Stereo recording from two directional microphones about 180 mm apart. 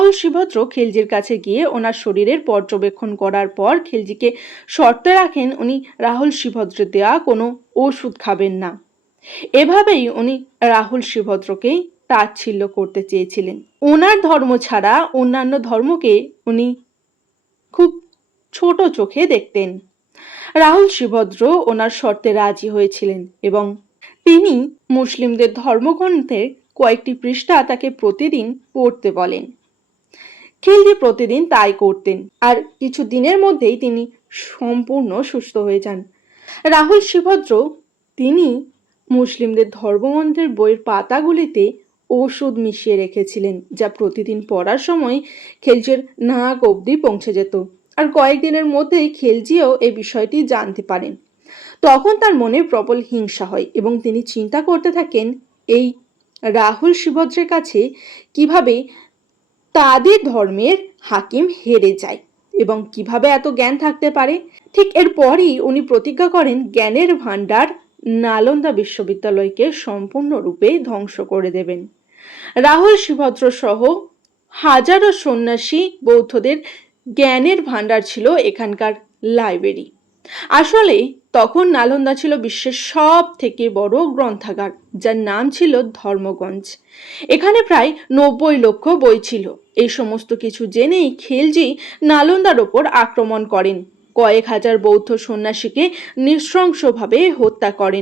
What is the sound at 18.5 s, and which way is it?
Speech, 5° right (ahead or behind).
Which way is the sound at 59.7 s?
25° right (ahead or behind).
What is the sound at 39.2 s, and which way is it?
A woman's voice, 10° right (ahead or behind).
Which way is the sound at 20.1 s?
10° right (ahead or behind).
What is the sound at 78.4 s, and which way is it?
Speech, centre (ahead or behind).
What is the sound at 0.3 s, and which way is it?
Speech, 5° right (ahead or behind).